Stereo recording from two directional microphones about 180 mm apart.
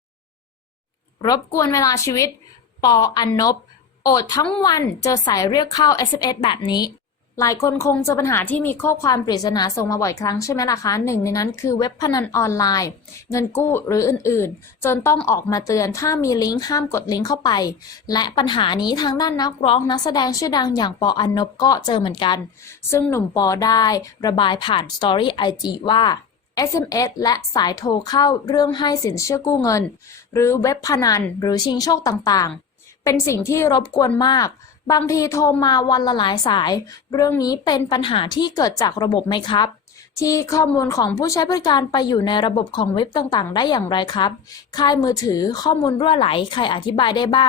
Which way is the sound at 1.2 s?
20° left (ahead or behind).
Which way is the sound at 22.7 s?
15° left (ahead or behind).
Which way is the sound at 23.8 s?
20° left (ahead or behind).